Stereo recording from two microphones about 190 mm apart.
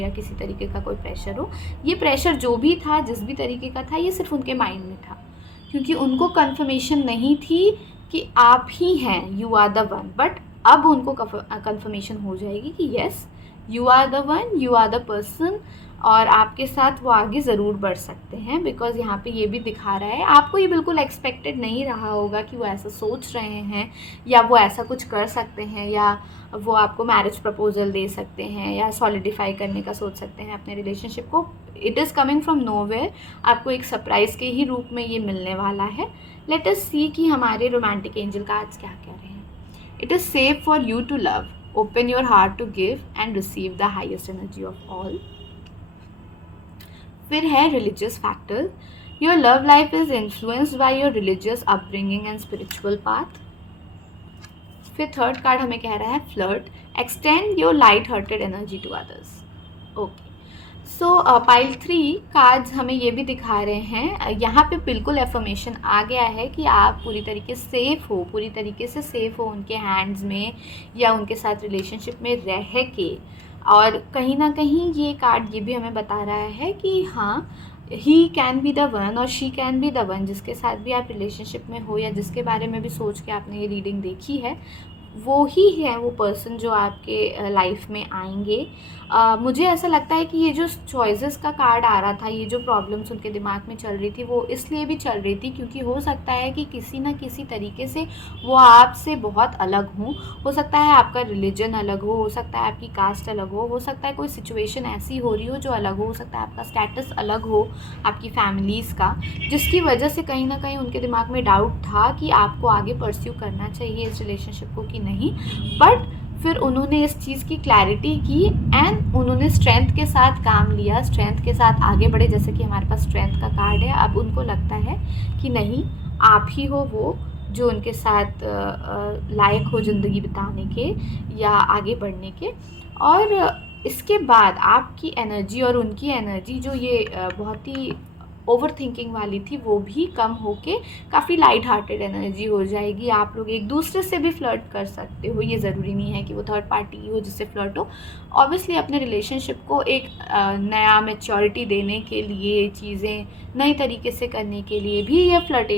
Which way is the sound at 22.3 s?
30° left (ahead or behind).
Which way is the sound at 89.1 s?
25° left (ahead or behind).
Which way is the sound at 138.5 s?
25° left (ahead or behind).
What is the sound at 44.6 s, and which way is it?
A woman's voice, 25° left (ahead or behind).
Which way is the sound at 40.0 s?
30° left (ahead or behind).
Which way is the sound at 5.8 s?
30° left (ahead or behind).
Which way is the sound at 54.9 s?
30° left (ahead or behind).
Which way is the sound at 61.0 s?
30° left (ahead or behind).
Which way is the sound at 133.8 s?
30° left (ahead or behind).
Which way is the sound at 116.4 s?
30° left (ahead or behind).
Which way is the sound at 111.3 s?
25° left (ahead or behind).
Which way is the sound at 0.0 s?
30° left (ahead or behind).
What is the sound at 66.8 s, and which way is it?
A woman's voice, 30° left (ahead or behind).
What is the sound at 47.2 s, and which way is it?
A woman's voice, 35° left (ahead or behind).